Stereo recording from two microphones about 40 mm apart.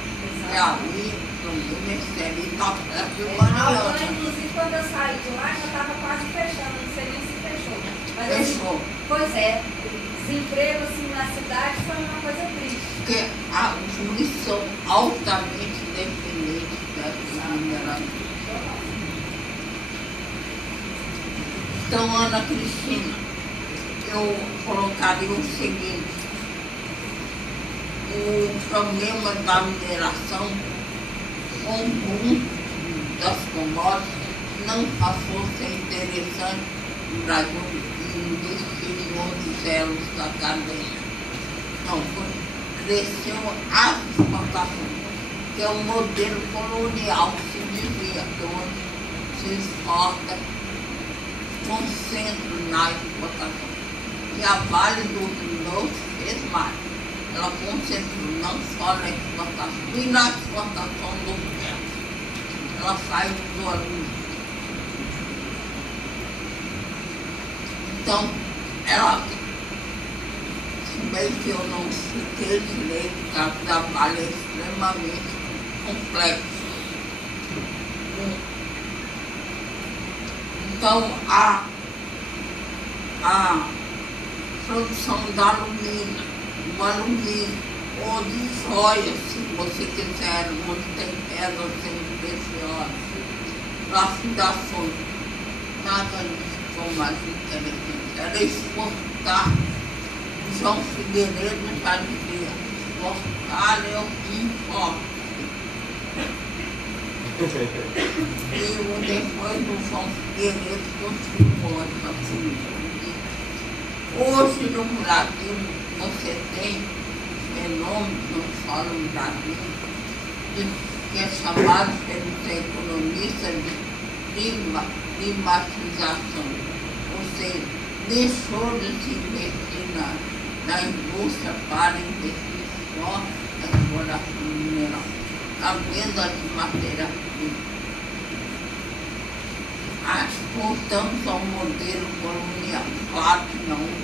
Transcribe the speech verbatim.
Ja, deve estar filmando. Inclusive, quando eu saí de lá, já estava quase fechando, não sei nem se fechou. Mas, fechou. Assim, pois é, desemprego assim, na cidade foi uma coisa triste. Porque a, os municípios são altamente dependentes da mineração. Então, Ana Cristina, eu colocaria o seguinte: o problema da mineração comum das commodities não passou a ser interessante no Brasil investir em outros elos da cadeia. Não, cresceu as exportações, que é o modelo colonial que se dizia, que onde se exporta, concentra na exportação. E a Vale do Rio Doce fez mais. Ela concentrou não só na exportação, e na exportação do ferro. Ela saiu do alumínio. Então, ela, se bem que eu não fiquei direito, porque o trabalho é extremamente complexo. Então, a, a produção do alumínio, o alumínio ou de joia, se você quiser, onde tem pedras preciosas, lapidações, nada disso foi mais interessante. Era exportar. João Figueiredo já dizia, exportar é o importe. E depois do João Figueiredo continuou essa política. Hoje no Brasil você tem fenômenos, não só no Brasil, de, que é chamado pelos economistas de prima, privatização. Ou seja, deixou de se investir na, na indústria para investir só na exploração mineral, a venda de matéria-prima. Ah, voltamos ao modelo colonial, claro que não.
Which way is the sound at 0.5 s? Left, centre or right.
Centre.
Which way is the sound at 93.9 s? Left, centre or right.
Centre.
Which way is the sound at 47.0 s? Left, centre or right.
Centre.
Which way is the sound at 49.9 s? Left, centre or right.
Centre.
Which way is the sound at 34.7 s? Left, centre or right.
Centre.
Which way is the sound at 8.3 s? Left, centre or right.
Centre.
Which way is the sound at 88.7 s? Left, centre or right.
Centre.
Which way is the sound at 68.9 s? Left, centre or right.
Centre.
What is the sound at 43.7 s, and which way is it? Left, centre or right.
A child's voice, centre.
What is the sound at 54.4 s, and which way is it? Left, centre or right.
A child's voice, centre.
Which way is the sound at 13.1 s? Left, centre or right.
Centre.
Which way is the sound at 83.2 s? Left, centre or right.
Centre.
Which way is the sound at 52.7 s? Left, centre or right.
Centre.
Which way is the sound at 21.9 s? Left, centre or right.
Centre.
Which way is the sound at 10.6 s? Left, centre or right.
Centre.